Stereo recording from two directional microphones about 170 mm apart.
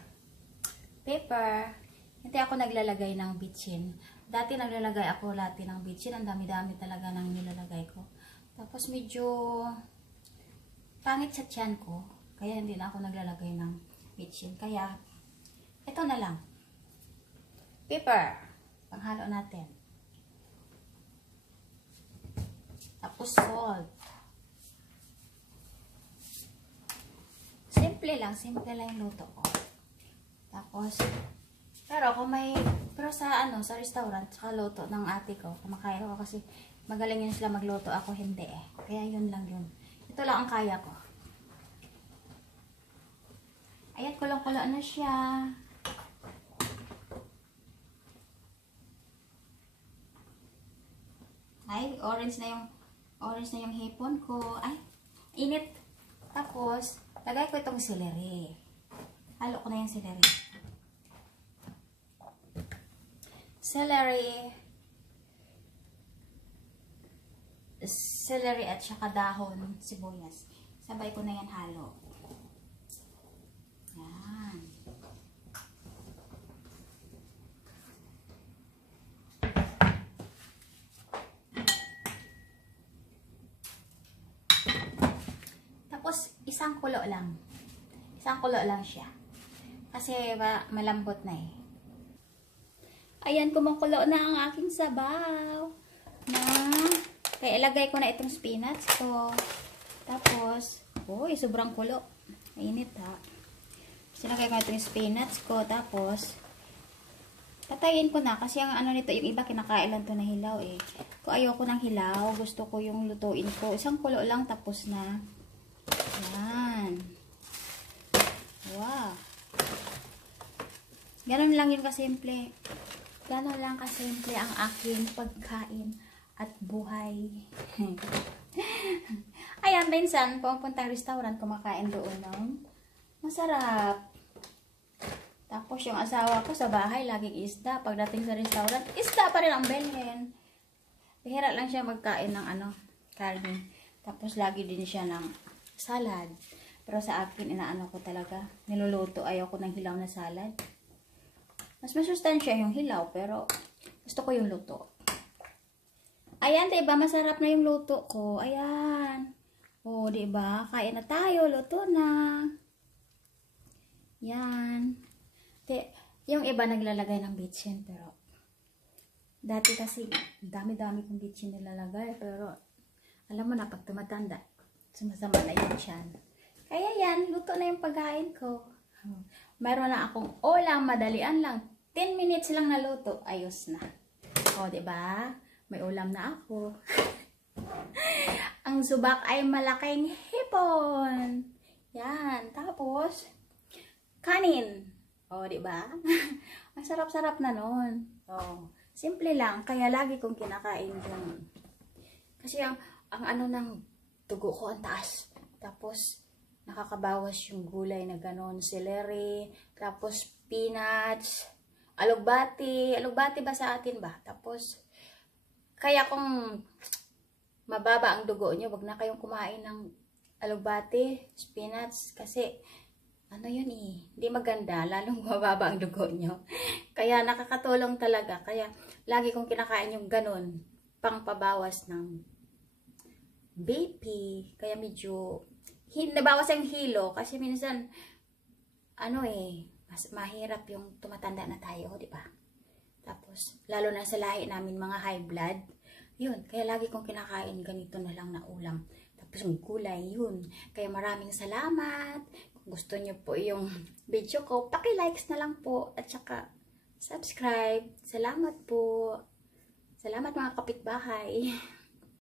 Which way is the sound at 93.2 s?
35° left (ahead or behind).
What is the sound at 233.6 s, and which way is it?
A woman's voice, 10° right (ahead or behind).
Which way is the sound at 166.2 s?
15° left (ahead or behind).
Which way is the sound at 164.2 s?
40° left (ahead or behind).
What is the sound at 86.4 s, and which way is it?
A woman's voice, 10° left (ahead or behind).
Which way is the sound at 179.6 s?
10° right (ahead or behind).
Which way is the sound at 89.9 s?
10° left (ahead or behind).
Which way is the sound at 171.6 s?
10° right (ahead or behind).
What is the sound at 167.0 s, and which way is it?
Speech, 5° left (ahead or behind).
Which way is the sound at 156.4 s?
30° left (ahead or behind).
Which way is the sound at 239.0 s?
10° right (ahead or behind).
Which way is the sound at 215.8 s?
5° right (ahead or behind).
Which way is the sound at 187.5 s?
15° right (ahead or behind).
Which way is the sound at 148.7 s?
5° right (ahead or behind).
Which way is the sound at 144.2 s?
5° right (ahead or behind).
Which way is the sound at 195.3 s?
5° right (ahead or behind).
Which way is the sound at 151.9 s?
5° right (ahead or behind).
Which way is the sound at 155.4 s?
35° right (ahead or behind).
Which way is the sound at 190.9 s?
10° right (ahead or behind).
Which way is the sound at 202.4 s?
10° right (ahead or behind).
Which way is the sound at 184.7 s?
10° right (ahead or behind).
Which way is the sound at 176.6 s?
10° right (ahead or behind).